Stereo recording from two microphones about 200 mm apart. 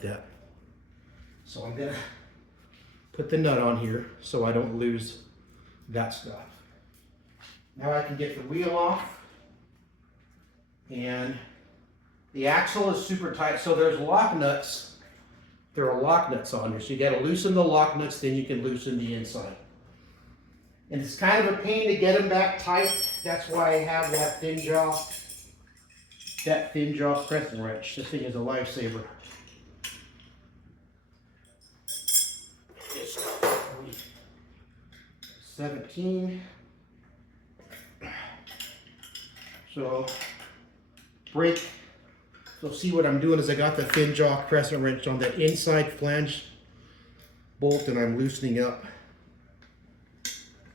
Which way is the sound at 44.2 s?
45° right (ahead or behind).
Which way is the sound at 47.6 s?
40° right (ahead or behind).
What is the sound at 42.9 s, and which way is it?
Cutlery, 35° right (ahead or behind).